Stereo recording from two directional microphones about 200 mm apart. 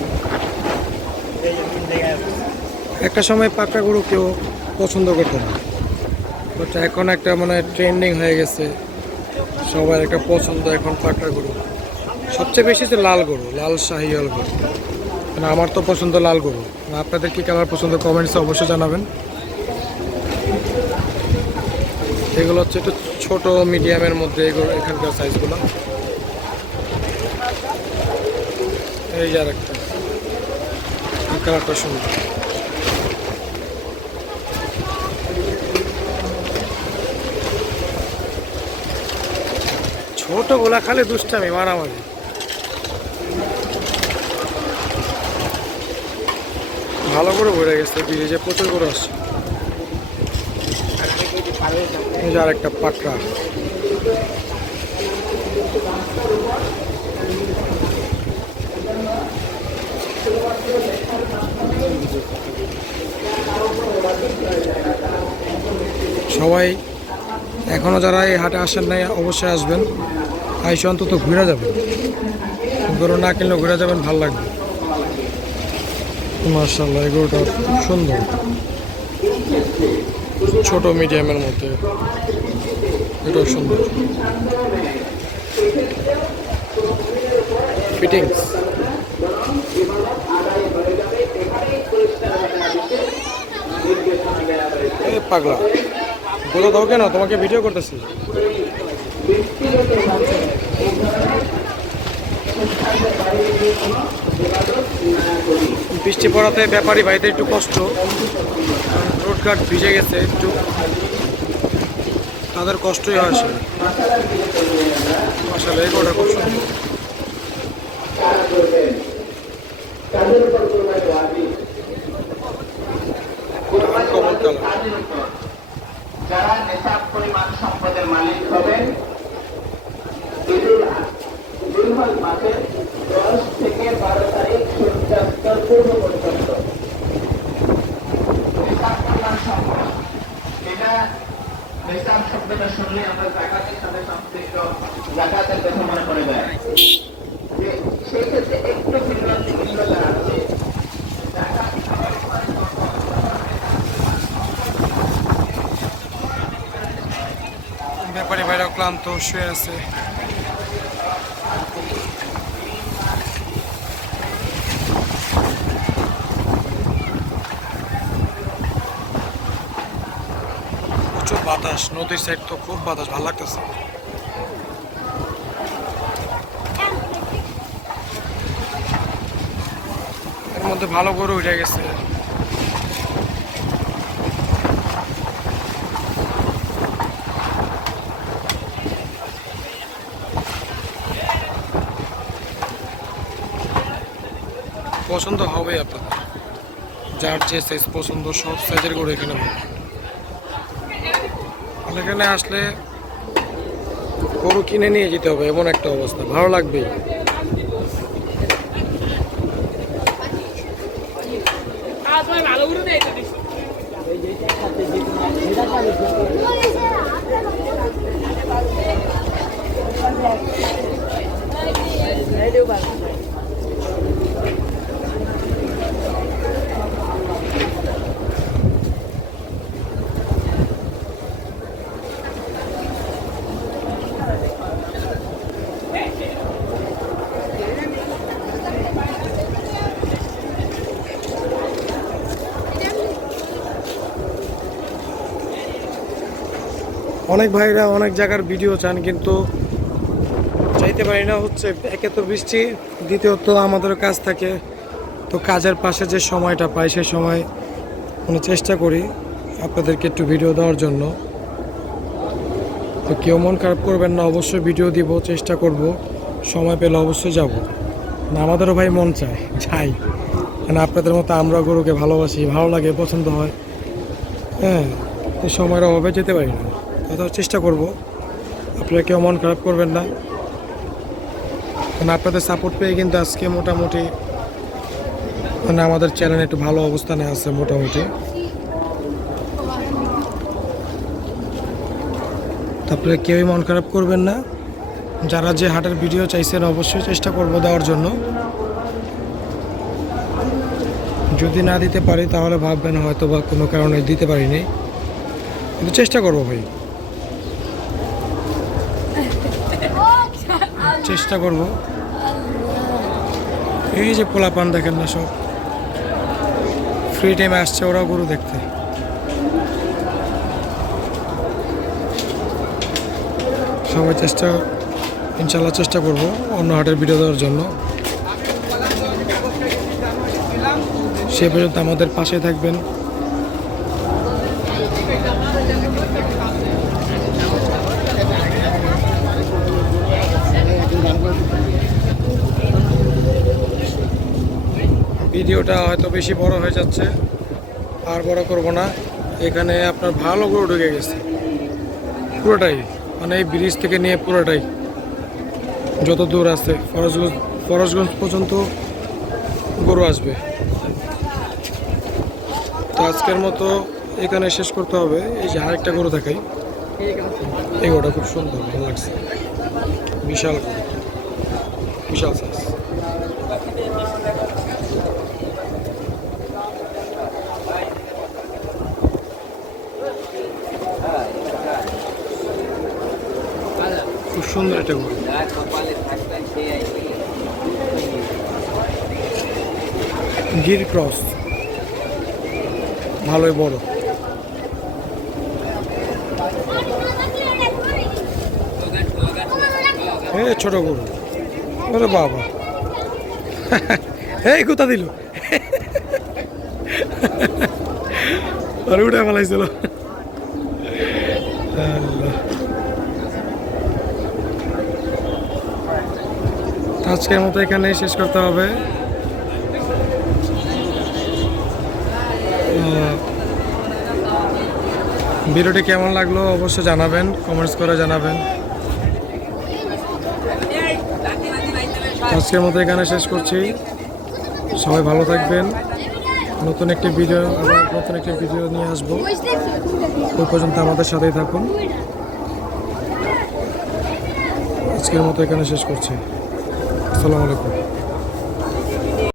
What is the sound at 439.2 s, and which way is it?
Speech, 40° left (ahead or behind).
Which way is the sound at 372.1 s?
5° right (ahead or behind).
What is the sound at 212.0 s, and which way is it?
Boat, 45° left (ahead or behind).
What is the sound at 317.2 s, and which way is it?
Speech, centre (ahead or behind).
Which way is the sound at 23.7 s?
5° right (ahead or behind).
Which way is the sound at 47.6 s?
5° right (ahead or behind).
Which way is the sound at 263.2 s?
5° right (ahead or behind).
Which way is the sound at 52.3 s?
5° right (ahead or behind).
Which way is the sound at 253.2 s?
20° right (ahead or behind).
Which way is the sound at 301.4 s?
10° right (ahead or behind).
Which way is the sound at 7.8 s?
10° left (ahead or behind).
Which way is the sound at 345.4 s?
Centre (ahead or behind).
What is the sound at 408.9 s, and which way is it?
A man's voice, centre (ahead or behind).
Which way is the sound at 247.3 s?
15° right (ahead or behind).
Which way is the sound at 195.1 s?
5° right (ahead or behind).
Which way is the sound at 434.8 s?
5° right (ahead or behind).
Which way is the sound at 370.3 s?
Centre (ahead or behind).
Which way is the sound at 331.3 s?
Centre (ahead or behind).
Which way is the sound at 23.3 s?
5° right (ahead or behind).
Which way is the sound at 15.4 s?
Centre (ahead or behind).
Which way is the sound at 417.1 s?
Centre (ahead or behind).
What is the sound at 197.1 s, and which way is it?
Speech, 10° right (ahead or behind).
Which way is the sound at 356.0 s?
5° right (ahead or behind).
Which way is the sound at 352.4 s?
5° right (ahead or behind).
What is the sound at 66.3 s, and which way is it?
A man's voice, centre (ahead or behind).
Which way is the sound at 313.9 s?
Centre (ahead or behind).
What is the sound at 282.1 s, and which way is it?
A man's voice, centre (ahead or behind).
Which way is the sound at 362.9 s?
5° right (ahead or behind).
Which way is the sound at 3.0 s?
5° right (ahead or behind).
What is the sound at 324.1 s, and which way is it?
Speech, 10° right (ahead or behind).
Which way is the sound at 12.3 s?
10° right (ahead or behind).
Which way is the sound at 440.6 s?
15° right (ahead or behind).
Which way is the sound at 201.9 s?
10° right (ahead or behind).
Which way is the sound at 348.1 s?
5° right (ahead or behind).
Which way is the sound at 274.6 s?
Centre (ahead or behind).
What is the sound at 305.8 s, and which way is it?
Speech, 5° right (ahead or behind).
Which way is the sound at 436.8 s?
5° right (ahead or behind).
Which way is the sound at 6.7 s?
5° right (ahead or behind).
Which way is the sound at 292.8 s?
Centre (ahead or behind).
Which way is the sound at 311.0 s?
5° right (ahead or behind).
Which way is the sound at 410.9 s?
5° right (ahead or behind).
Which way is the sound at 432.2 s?
Centre (ahead or behind).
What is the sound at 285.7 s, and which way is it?
Speech, 5° right (ahead or behind).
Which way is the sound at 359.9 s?
5° right (ahead or behind).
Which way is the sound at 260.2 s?
5° right (ahead or behind).